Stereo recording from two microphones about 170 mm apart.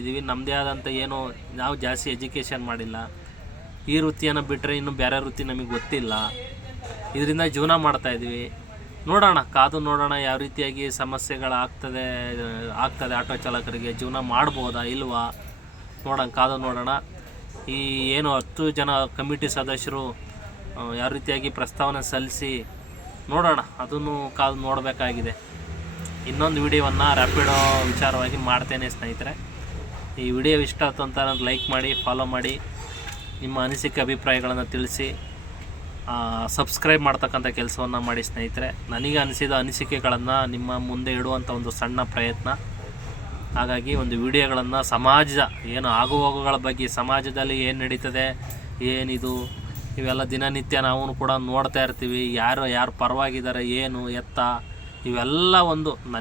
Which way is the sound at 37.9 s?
15° left (ahead or behind).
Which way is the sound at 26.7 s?
10° left (ahead or behind).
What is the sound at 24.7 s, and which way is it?
Speech, 10° left (ahead or behind).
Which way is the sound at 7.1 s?
10° left (ahead or behind).